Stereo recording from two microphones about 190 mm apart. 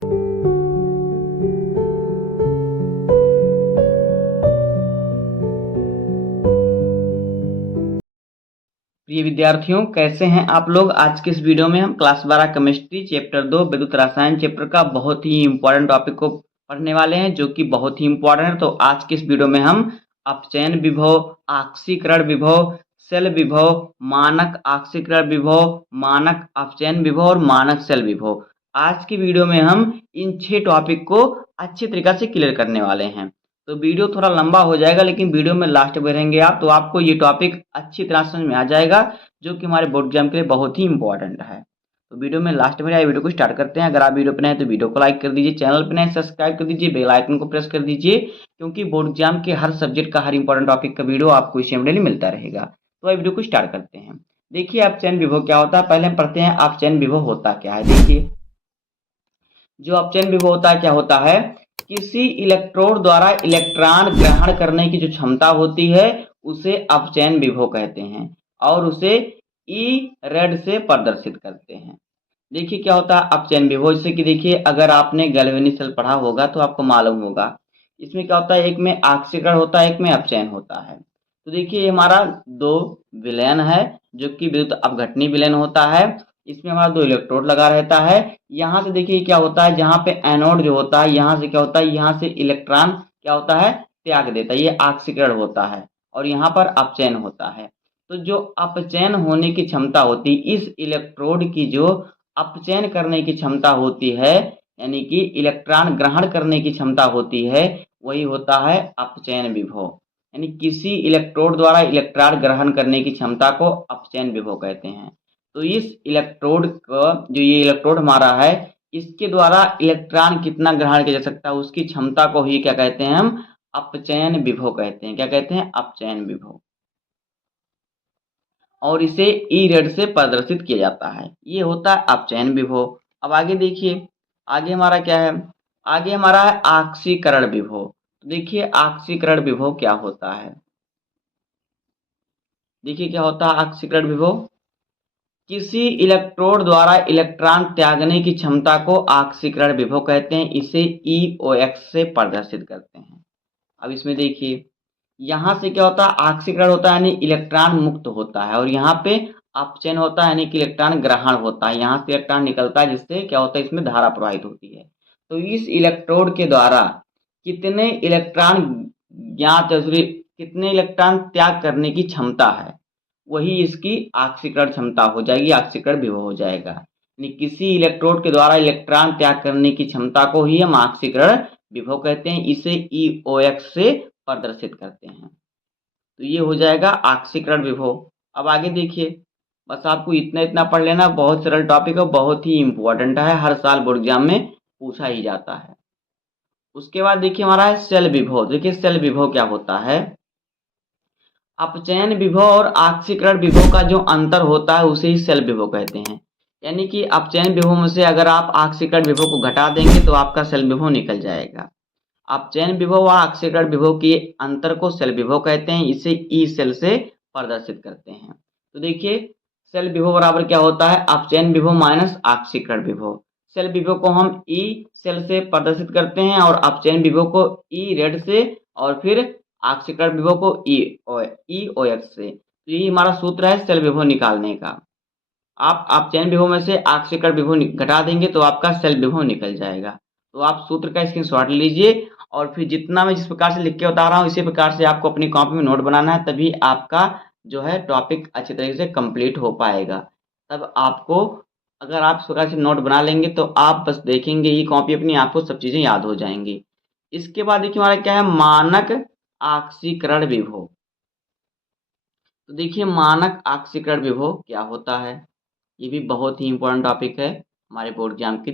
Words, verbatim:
प्रिय विद्यार्थियों, कैसे हैं आप लोग। आज के इस वीडियो में हम क्लास बारह केमिस्ट्री चैप्टर दो विद्युत रसायन चैप्टर का बहुत ही इंपॉर्टेंट टॉपिक को पढ़ने वाले हैं, जो कि बहुत ही इंपॉर्टेंट है। तो आज के इस वीडियो में हम अपचयन विभव, ऑक्सीकरण विभव, सेल विभव, मानक ऑक्सीकरण विभव, मानक अपचयन विभव और मानक सेल विभव, आज की वीडियो में हम इन छह टॉपिक को अच्छी तरीके से क्लियर करने वाले हैं। तो वीडियो थोड़ा लंबा हो जाएगा, लेकिन वीडियो में लास्ट में रहेंगे आप तो आपको ये टॉपिक अच्छी तरह समझ में आ जाएगा, जो कि हमारे बोर्ड एग्जाम के लिए बहुत ही इंपॉर्टेंट है। तो वीडियो में लास्ट में आए वीडियो को स्टार्ट करते हैं। अगर आप वीडियो पे नए हैं तो वीडियो को लाइक कर दीजिए, चैनल पे नए सब्सक्राइब कर दीजिए, बेल आइकन को प्रेस कर दीजिए, क्योंकि बोर्ड एग्जाम के हर सब्जेक्ट का हर इंपॉर्टेंट टॉपिक का वीडियो आपको इसी में डेली मिलता रहेगा। तो आइए वीडियो को स्टार्ट करते हैं। देखिए अपचयन विभव क्या होता है, पहले हम पढ़ते हैं अपचयन विभव होता क्या है। देखिए जो अपचयन विभव होता है क्या होता है, किसी इलेक्ट्रोड द्वारा इलेक्ट्रॉन ग्रहण करने की जो क्षमता होती है उसे अपचयन विभव कहते हैं और उसे ई रेड से प्रदर्शित करते हैं। देखिए क्या होता है अपचयन विभव, जैसे कि देखिए अगर आपने गैल्वेनिक सेल पढ़ा होगा तो आपको मालूम होगा इसमें क्या होता है, एक में ऑक्सीकरण होता है, एक में अपचयन होता है। तो देखिए हमारा दो विलयन है जो कि विद्युत अपघटनी विलयन होता है, इसमें हमारा दो इलेक्ट्रोड लगा रहता है। यहाँ से देखिए क्या होता है, जहाँ पे एनोड जो होता है यहाँ से क्या होता है, यहाँ से इलेक्ट्रॉन क्या होता है त्याग देता है, ये ऑक्सीकरण होता है और यहाँ पर अपचयन होता है। तो जो अपचयन होने की क्षमता होती है, इस इलेक्ट्रोड की जो अपचयन करने की क्षमता होती है, यानी कि इलेक्ट्रॉन ग्रहण करने की क्षमता होती है, वही होता है अपचयन विभव। यानी किसी इलेक्ट्रोड द्वारा इलेक्ट्रॉन ग्रहण करने की क्षमता को अपचयन विभव कहते हैं। तो इस इलेक्ट्रोड का जो ये इलेक्ट्रोड हमारा है, इसके द्वारा इलेक्ट्रॉन कितना ग्रहण किया जा सकता है, उसकी क्षमता को ही क्या कहते हैं, हम अपचयन विभव कहते हैं। क्या कहते हैं, अपचयन विभव। और इसे ई रेड से प्रदर्शित किया जाता है, ये होता है अपचयन विभव। अब आगे देखिए, आगे हमारा क्या है, आगे हमारा है ऑक्सीकरण विभव। तो देखिए ऑक्सीकरण विभव क्या होता है, देखिए क्या होता है ऑक्सीकरण विभव, किसी इलेक्ट्रोड द्वारा इलेक्ट्रॉन त्यागने की क्षमता को ऑक्सीकरण विभव कहते हैं, इसे ई ओ एक्स से प्रदर्शित करते हैं। अब इसमें देखिए यहाँ से क्या होता है, ऑक्सीकरण होता है यानी इलेक्ट्रॉन मुक्त होता है, और यहाँ पे अपचयन होता है यानी कि इलेक्ट्रॉन ग्रहण होता है, यहाँ से इलेक्ट्रॉन निकलता है जिससे क्या होता है, इसमें धारा प्रवाहित होती है। तो इस इलेक्ट्रोड के द्वारा कितने इलेक्ट्रॉन ज्ञात कितने इलेक्ट्रॉन त्याग करने की क्षमता है, वही इसकी ऑक्सीकरण क्षमता हो जाएगी, ऑक्सीकरण विभव हो जाएगा। यानी किसी इलेक्ट्रोड के द्वारा इलेक्ट्रॉन त्याग करने की क्षमता को ही हम ऑक्सीकरण विभव कहते हैं, इसे ई ओ एक्स से प्रदर्शित करते हैं। तो ये हो जाएगा ऑक्सीकरण विभव। अब आगे देखिए, बस आपको इतना इतना पढ़ लेना, बहुत सरल टॉपिक है, बहुत ही इंपॉर्टेंट है, हर साल बोर्ड एग्जाम में पूछा ही जाता है। उसके बाद देखिए हमारा है सेल विभव। देखिए सेल विभव क्या होता है, अपचयन विभव और ऑक्सीकरण विभव का जो अंतर होता है उसे ही सेल विभव कहते हैं। यानी कि अपचयन विभव में से अगर आप ऑक्सीकरण विभव को घटा देंगे तो आपका सेल विभव निकल जाएगा। अपचयन विभव व ऑक्सीकरण विभव के अंतर को सेल विभव कहते हैं, इसे ई सेल से प्रदर्शित करते हैं। तो देखिए सेल विभव बराबर क्या होता है, अपचयन विभव माइनस ऑक्सीकरण विभव। सेल विभव को हम ई सेल से प्रदर्शित करते हैं और अपचयन विभव को ई रेड से और फिर ऑक्सीकरण विभव को ई ई ओ एक्स से। तो ये हमारा सूत्र है सेल विभव निकालने का। आप अपचयन विभव में से ऑक्सीकरण विभव घटा देंगे तो आपका सेल विभव निकल जाएगा। तो आप सूत्र का स्क्रीनशॉट लीजिए और फिर जितना मैं जिस प्रकार से लिख के बता रहा हूँ इसी प्रकार से आपको अपनी कॉपी में नोट बनाना है, तभी आपका जो है टॉपिक अच्छी तरीके से कंप्लीट हो पाएगा। तब आपको अगर आप इस प्रकार से नोट बना लेंगे तो आप बस देखेंगे ही कॉपी अपनी, आपको सब चीज़ें याद हो जाएंगी। इसके बाद देखिए हमारा क्या है, मानक ऑक्सीकरण विभव। तो देखिए मानक ऑक्सीकरण विभव क्या होता है, ये भी बहुत ही इंपॉर्टेंट टॉपिक है हमारे बोर्ड एग्जाम के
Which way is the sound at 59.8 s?
10° right (ahead or behind).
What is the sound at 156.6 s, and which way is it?
Speech, 10° right (ahead or behind).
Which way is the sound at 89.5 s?
10° right (ahead or behind).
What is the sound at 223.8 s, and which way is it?
Speech, 10° right (ahead or behind).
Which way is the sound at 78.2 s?
10° right (ahead or behind).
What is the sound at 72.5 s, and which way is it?
Speech, 10° right (ahead or behind).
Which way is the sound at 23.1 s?
10° right (ahead or behind).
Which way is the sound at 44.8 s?
5° right (ahead or behind).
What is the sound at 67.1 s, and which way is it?
Speech, 10° right (ahead or behind).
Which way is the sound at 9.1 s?
5° right (ahead or behind).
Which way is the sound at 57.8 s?
Centre (ahead or behind).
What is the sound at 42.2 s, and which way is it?
Speech, 5° right (ahead or behind).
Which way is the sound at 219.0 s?
10° right (ahead or behind).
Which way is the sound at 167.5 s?
10° right (ahead or behind).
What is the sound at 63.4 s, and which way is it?
Speech, centre (ahead or behind).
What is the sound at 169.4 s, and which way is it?
A man's voice, 10° right (ahead or behind).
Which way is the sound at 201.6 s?
10° right (ahead or behind).